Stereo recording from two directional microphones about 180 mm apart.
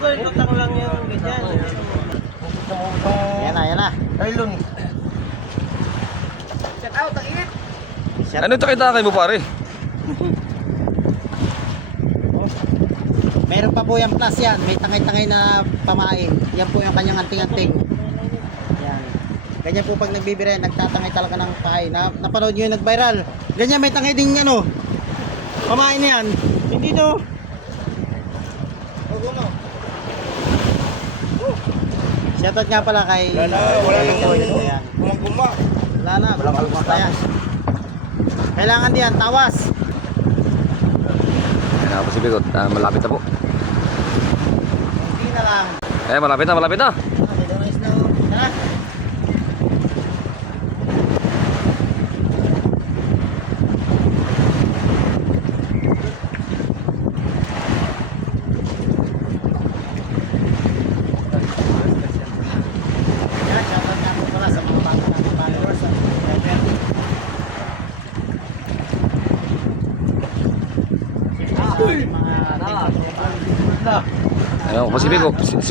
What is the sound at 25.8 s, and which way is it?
A man's voice, 45° right (ahead or behind).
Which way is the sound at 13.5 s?
65° right (ahead or behind).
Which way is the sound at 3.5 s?
40° right (ahead or behind).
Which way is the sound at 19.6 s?
60° right (ahead or behind).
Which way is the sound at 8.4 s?
Centre (ahead or behind).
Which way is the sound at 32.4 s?
55° right (ahead or behind).